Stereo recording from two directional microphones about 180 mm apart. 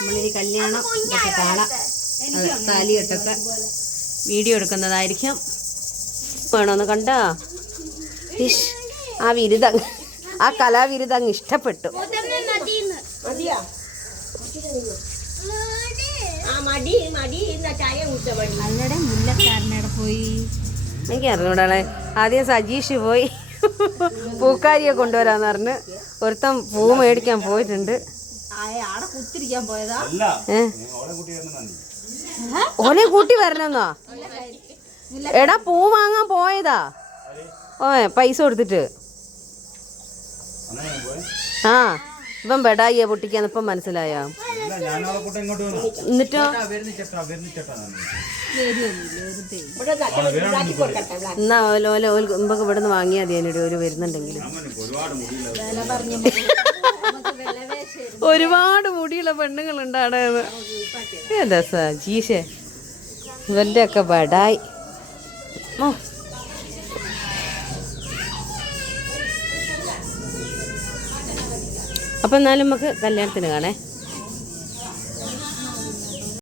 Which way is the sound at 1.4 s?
40° left (ahead or behind).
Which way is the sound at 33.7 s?
15° right (ahead or behind).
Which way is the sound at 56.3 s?
15° right (ahead or behind).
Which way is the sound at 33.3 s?
30° right (ahead or behind).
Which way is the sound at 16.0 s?
55° right (ahead or behind).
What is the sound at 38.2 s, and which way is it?
Speech, 30° right (ahead or behind).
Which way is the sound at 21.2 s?
5° left (ahead or behind).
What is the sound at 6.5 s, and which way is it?
Speech, 5° left (ahead or behind).